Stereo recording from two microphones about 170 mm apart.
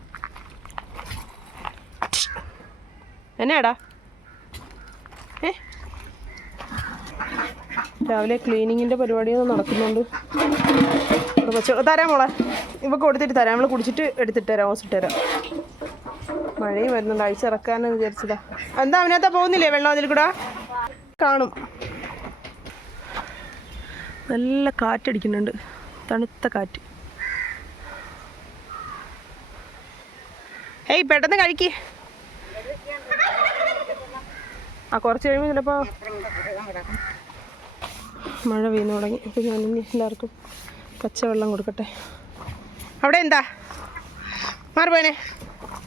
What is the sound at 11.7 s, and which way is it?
Speech, 10° left (ahead or behind).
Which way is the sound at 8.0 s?
5° left (ahead or behind).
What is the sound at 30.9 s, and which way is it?
A woman's voice, centre (ahead or behind).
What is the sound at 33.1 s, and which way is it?
Fowl, 40° right (ahead or behind).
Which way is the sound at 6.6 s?
Centre (ahead or behind).